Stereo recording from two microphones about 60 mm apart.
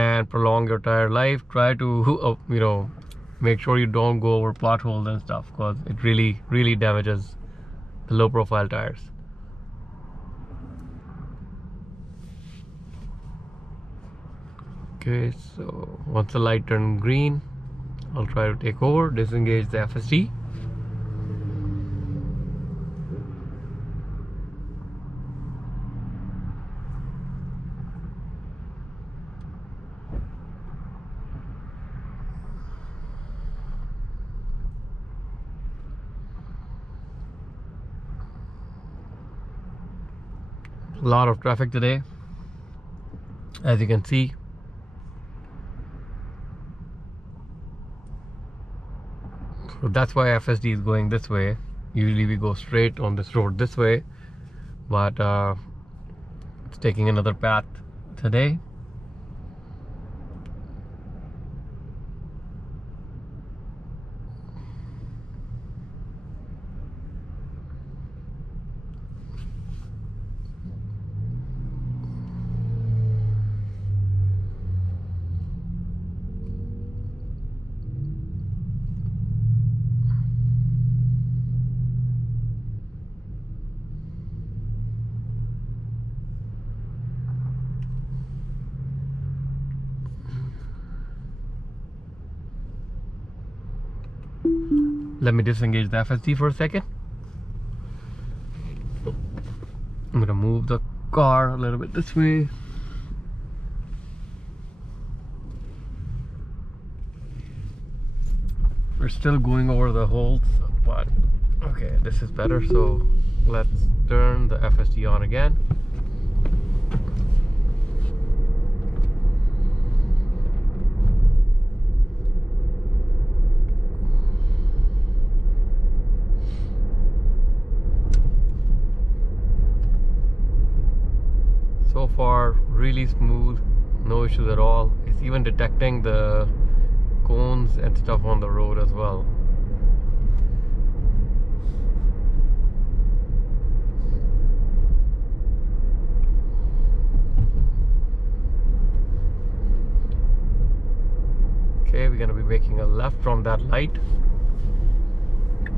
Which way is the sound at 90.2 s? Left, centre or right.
Centre.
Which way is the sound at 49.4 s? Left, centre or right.
Centre.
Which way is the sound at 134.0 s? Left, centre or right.
Centre.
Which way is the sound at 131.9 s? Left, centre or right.
Centre.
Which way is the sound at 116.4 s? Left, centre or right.
Centre.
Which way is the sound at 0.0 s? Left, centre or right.
Centre.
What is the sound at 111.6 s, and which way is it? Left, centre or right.
A man's voice, centre.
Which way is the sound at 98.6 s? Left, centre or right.
Centre.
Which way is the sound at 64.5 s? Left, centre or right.
Centre.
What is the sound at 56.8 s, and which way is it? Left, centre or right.
Speech, centre.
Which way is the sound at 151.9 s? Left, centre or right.
Centre.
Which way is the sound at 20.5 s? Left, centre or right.
Centre.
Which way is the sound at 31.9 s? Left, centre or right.
Centre.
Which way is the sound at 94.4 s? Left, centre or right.
Centre.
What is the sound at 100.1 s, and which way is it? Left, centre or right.
Speech, centre.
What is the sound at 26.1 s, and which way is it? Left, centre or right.
Vehicle, centre.